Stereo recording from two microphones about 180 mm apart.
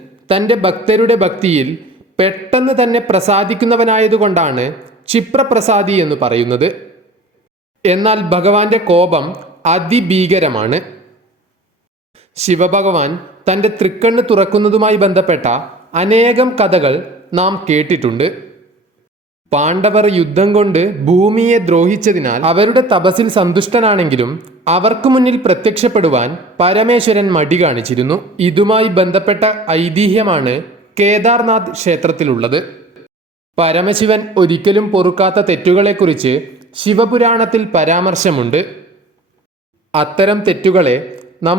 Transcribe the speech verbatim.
തൻ്റെ ഭക്തരുടെ ഭക്തിയിൽ പെട്ടെന്ന് തന്നെ പ്രസാദിക്കുന്നവനായതുകൊണ്ടാണ് ക്ഷിപ്രപ്രസാദി എന്ന് പറയുന്നത്. എന്നാൽ ഭഗവാന്റെ കോപം അതിഭീകരമാണ്. ശിവഭഗവാൻ തൻ്റെ തൃക്കണ്ണ് തുറക്കുന്നതുമായി ബന്ധപ്പെട്ട അനേകം കഥകൾ നാം കേട്ടിട്ടുണ്ട്. പാണ്ഡവർ യുദ്ധം കൊണ്ട് ഭൂമിയെ ദ്രോഹിച്ചതിനാൽ അവരുടെ തപസ്സിൽ സന്തുഷ്ടനാണെങ്കിലും അവർക്ക് മുന്നിൽ പ്രത്യക്ഷപ്പെടുവാൻ പരമേശ്വരൻ മടി കാണിച്ചിരുന്നു. ഇതുമായി ബന്ധപ്പെട്ട ഐതിഹ്യമാണ് കേദാർനാഥ് ക്ഷേത്രത്തിലുള്ളത്. പരമശിവൻ ഒരിക്കലും പൊറുക്കാത്ത തെറ്റുകളെക്കുറിച്ച് ശിവപുരാണത്തിൽ പരാമർശമുണ്ട്. അത്തരം തെറ്റുകളെ നാം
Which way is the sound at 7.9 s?
30° right (ahead or behind).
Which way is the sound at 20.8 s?
35° right (ahead or behind).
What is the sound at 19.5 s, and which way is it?
Speech, 40° right (ahead or behind).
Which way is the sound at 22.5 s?
30° right (ahead or behind).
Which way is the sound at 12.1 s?
35° right (ahead or behind).